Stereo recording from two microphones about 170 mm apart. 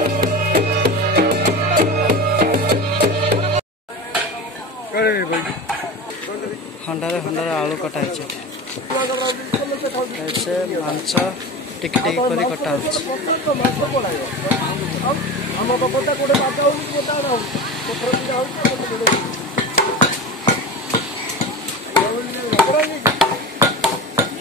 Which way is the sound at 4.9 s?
65° left (ahead or behind).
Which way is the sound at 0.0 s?
55° right (ahead or behind).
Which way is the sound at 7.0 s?
5° left (ahead or behind).